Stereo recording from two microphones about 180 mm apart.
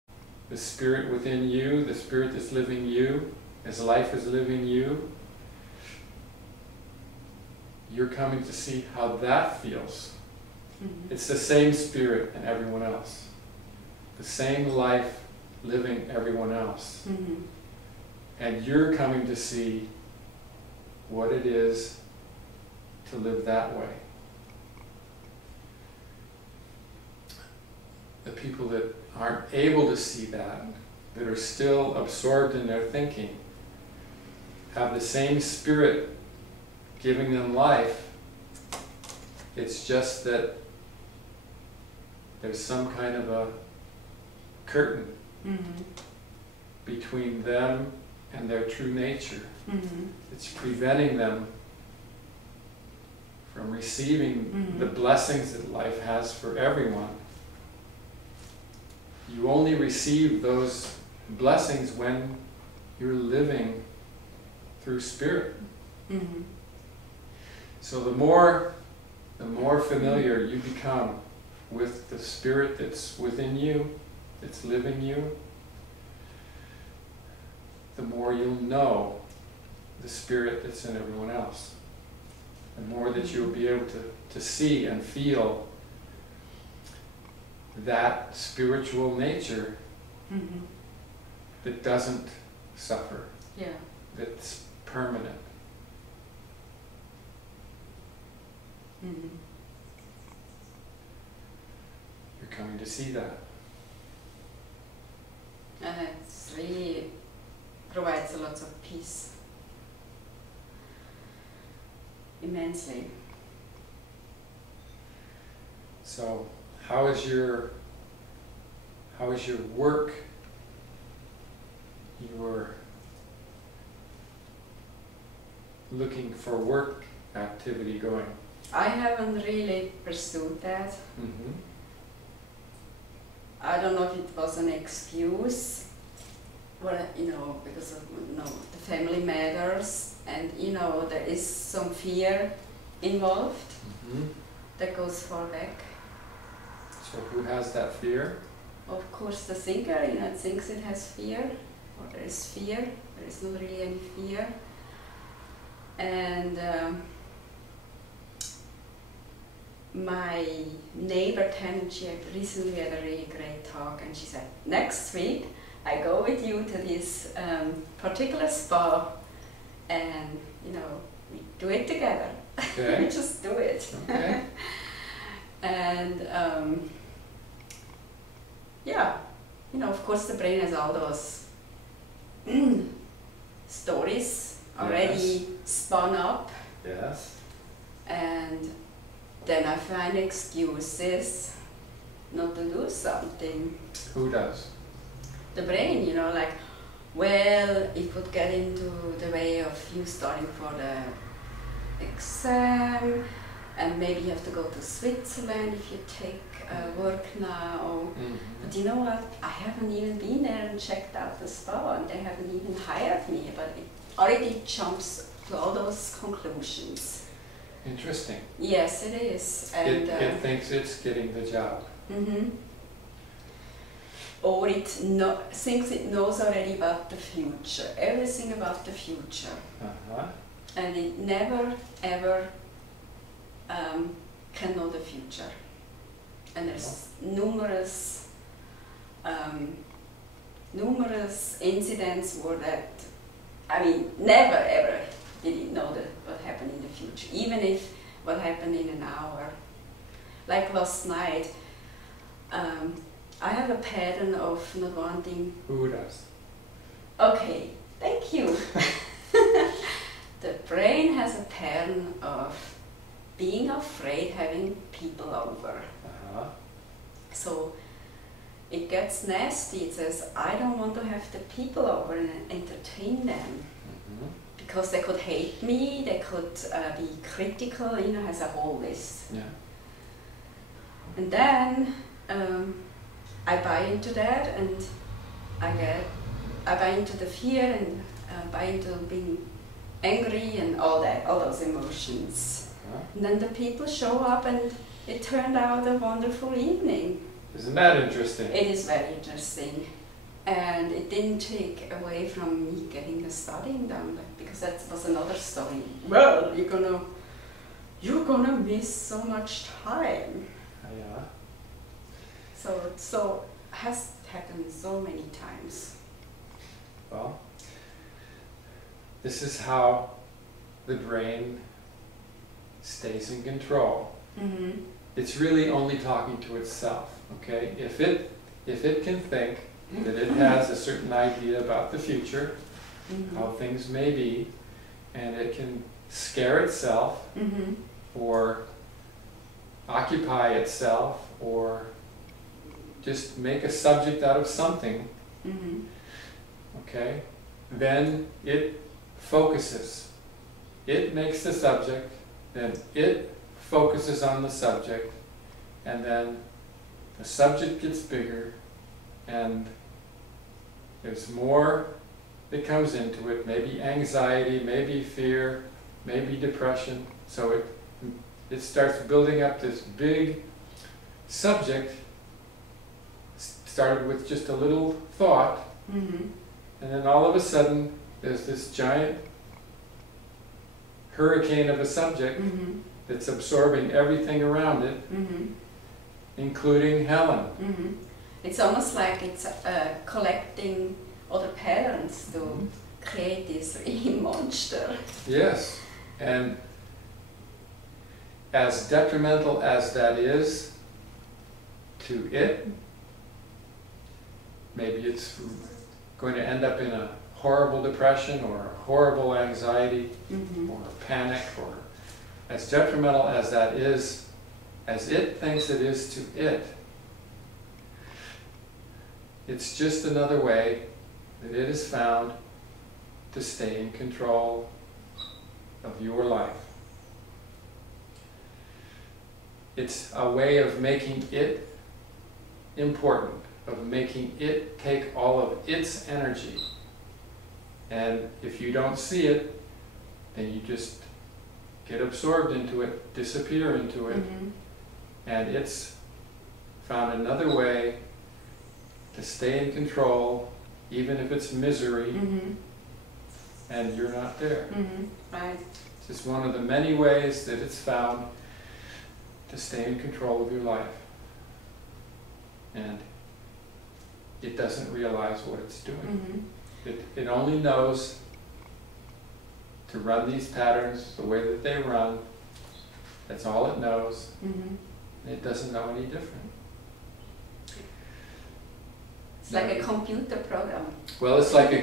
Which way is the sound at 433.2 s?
20° right (ahead or behind).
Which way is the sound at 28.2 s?
Centre (ahead or behind).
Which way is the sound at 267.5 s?
5° right (ahead or behind).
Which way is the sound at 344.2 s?
Centre (ahead or behind).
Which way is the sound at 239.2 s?
5° right (ahead or behind).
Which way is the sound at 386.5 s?
Centre (ahead or behind).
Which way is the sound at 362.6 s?
Centre (ahead or behind).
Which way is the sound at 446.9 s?
5° right (ahead or behind).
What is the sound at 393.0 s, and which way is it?
Speech, centre (ahead or behind).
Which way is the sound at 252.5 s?
Centre (ahead or behind).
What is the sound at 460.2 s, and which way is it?
Speech, 20° right (ahead or behind).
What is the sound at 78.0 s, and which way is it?
Speech, centre (ahead or behind).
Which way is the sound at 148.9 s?
25° right (ahead or behind).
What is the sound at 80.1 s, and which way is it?
Speech, centre (ahead or behind).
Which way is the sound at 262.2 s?
Centre (ahead or behind).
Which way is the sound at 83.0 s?
Centre (ahead or behind).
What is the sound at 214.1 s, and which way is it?
A woman's voice, centre (ahead or behind).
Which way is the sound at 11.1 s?
Centre (ahead or behind).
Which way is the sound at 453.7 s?
Centre (ahead or behind).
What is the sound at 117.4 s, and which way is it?
Speech, 20° right (ahead or behind).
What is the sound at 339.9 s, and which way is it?
Speech, centre (ahead or behind).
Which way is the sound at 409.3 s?
Centre (ahead or behind).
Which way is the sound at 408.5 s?
25° right (ahead or behind).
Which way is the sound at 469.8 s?
Centre (ahead or behind).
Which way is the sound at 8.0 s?
Centre (ahead or behind).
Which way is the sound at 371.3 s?
Centre (ahead or behind).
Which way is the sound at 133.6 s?
Centre (ahead or behind).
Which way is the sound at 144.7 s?
Centre (ahead or behind).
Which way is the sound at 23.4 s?
Centre (ahead or behind).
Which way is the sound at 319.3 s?
Centre (ahead or behind).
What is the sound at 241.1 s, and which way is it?
A woman's voice, centre (ahead or behind).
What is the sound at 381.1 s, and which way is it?
Speech, 5° right (ahead or behind).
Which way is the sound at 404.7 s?
Centre (ahead or behind).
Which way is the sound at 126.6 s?
25° right (ahead or behind).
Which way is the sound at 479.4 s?
Centre (ahead or behind).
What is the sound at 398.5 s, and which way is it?
Speech, centre (ahead or behind).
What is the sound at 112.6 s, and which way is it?
Speech, centre (ahead or behind).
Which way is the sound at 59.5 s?
Centre (ahead or behind).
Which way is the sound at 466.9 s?
5° right (ahead or behind).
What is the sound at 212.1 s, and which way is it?
A woman's voice, centre (ahead or behind).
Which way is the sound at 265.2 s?
25° right (ahead or behind).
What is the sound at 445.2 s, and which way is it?
Speech, 5° right (ahead or behind).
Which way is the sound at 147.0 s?
Centre (ahead or behind).